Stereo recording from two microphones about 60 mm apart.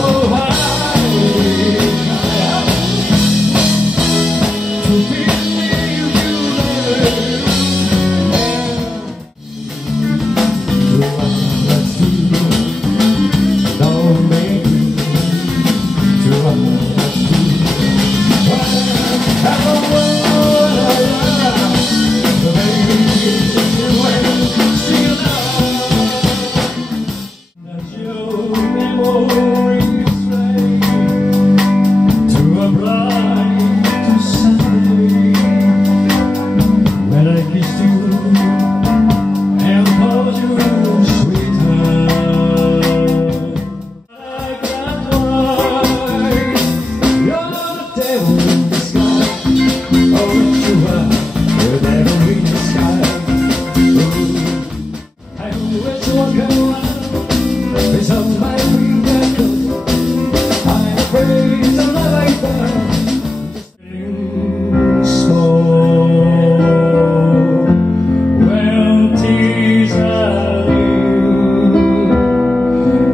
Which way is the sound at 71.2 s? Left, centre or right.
Centre.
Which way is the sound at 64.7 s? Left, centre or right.
Centre.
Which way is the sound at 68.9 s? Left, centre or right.
Centre.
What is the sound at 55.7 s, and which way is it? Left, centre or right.
Music, centre.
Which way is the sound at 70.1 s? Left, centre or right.
Left.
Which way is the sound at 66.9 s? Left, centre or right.
Left.